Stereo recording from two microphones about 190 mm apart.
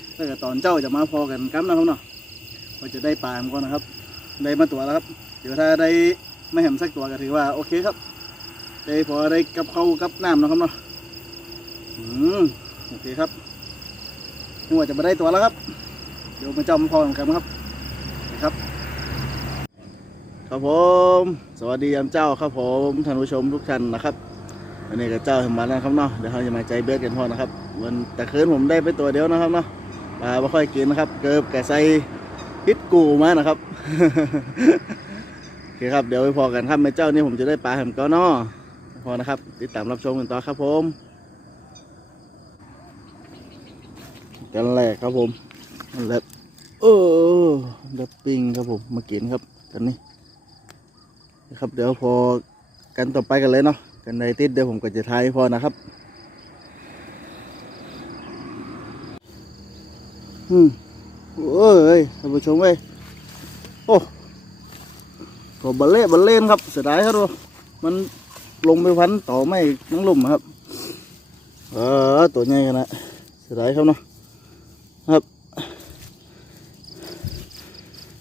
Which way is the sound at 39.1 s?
5° right (ahead or behind).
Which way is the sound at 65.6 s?
20° left (ahead or behind).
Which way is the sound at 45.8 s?
15° right (ahead or behind).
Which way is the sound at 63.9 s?
20° left (ahead or behind).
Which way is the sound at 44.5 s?
10° right (ahead or behind).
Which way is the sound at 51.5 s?
15° right (ahead or behind).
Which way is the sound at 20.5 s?
5° right (ahead or behind).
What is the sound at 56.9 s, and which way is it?
Vehicle, 45° right (ahead or behind).